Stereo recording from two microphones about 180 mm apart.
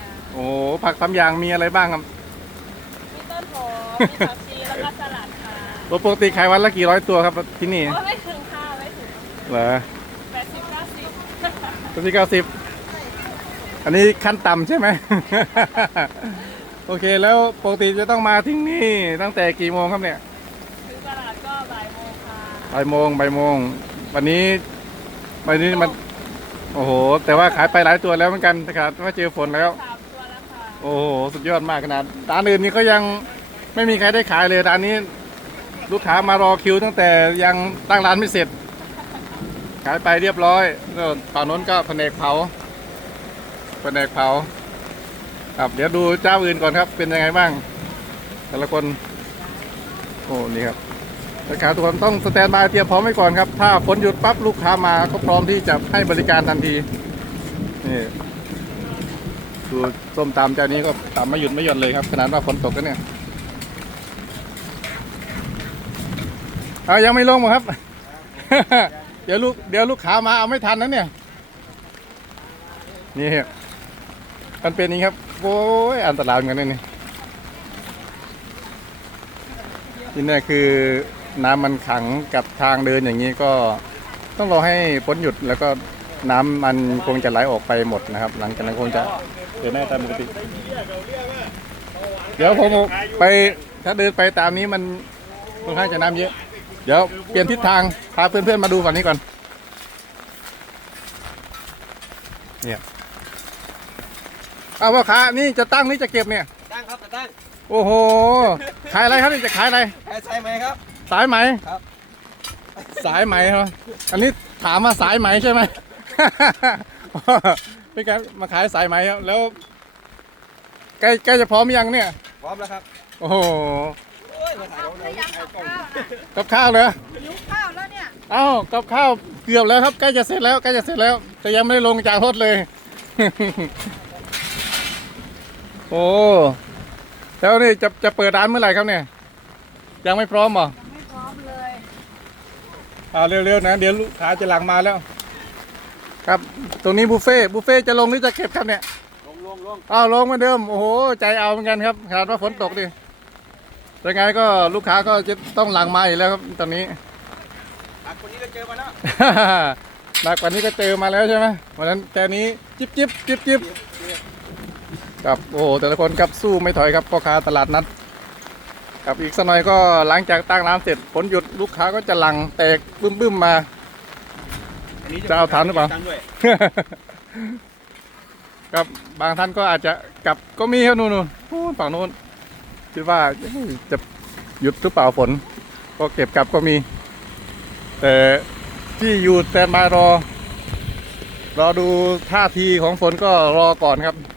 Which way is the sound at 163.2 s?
20° right (ahead or behind).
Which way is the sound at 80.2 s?
15° right (ahead or behind).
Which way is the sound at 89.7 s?
30° right (ahead or behind).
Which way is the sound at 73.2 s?
15° right (ahead or behind).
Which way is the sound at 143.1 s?
35° right (ahead or behind).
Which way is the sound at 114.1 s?
25° right (ahead or behind).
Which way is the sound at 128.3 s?
10° right (ahead or behind).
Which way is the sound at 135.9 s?
Centre (ahead or behind).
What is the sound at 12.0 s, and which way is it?
Speech, 10° right (ahead or behind).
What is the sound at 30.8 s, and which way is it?
Speech, 5° right (ahead or behind).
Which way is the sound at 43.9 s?
Centre (ahead or behind).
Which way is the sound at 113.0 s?
40° right (ahead or behind).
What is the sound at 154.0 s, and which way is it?
Speech, 10° right (ahead or behind).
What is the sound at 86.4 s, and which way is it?
Speech, 15° right (ahead or behind).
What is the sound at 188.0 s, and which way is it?
Speech, 10° right (ahead or behind).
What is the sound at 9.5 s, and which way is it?
Speech, 10° right (ahead or behind).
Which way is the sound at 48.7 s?
5° right (ahead or behind).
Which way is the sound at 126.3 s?
20° right (ahead or behind).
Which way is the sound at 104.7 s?
20° right (ahead or behind).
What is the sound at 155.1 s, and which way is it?
Speech, 30° right (ahead or behind).